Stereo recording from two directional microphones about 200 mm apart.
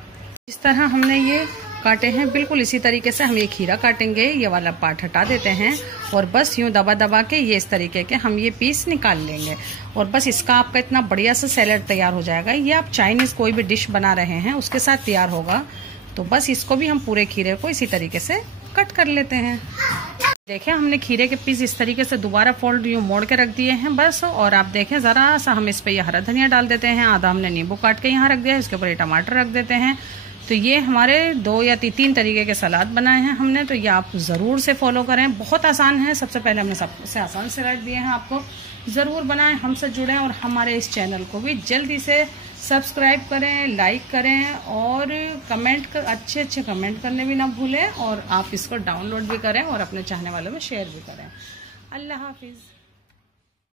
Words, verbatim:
इस तरह हमने ये काटे हैं, बिल्कुल इसी तरीके से हम ये खीरा काटेंगे। ये वाला पार्ट हटा देते हैं और बस यूं दबा दबा के ये इस तरीके के हम ये पीस निकाल लेंगे और बस इसका आपका इतना बढ़िया सा सैलेड तैयार हो जाएगा। ये आप चाइनीज कोई भी डिश बना रहे हैं उसके साथ तैयार होगा। तो बस इसको भी हम पूरे खीरे को इसी तरीके से कट कर लेते हैं। देखें हमने खीरे के पीस इस तरीके से दोबारा फोल्ड यूं मोड़ के रख दिए हैं बस। और आप देखें जरा सा हम इस पे ये हरा धनिया डाल देते हैं, आधा हमने नींबू काट के यहाँ रख दिया है, इसके ऊपर ये टमाटर रख देते हैं। तो ये हमारे दो या तीन तरीके के सलाद बनाए हैं हमने, तो ये आप ज़रूर से फॉलो करें, बहुत आसान है। सबसे पहले हमने सबसे आसान सलाद दिए हैं आपको, ज़रूर बनाएं, हमसे जुड़ें और हमारे इस चैनल को भी जल्दी से सब्सक्राइब करें, लाइक करें और कमेंट कर अच्छे अच्छे कमेंट करने भी ना भूलें। और आप इसको डाउनलोड भी करें और अपने चाहने वालों में शेयर भी करें। अल्लाह हाफिज़।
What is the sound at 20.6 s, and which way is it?
Speech, 45° right (ahead or behind).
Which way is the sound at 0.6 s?
45° right (ahead or behind).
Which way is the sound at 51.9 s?
35° right (ahead or behind).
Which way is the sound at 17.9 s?
40° right (ahead or behind).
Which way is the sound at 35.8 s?
40° right (ahead or behind).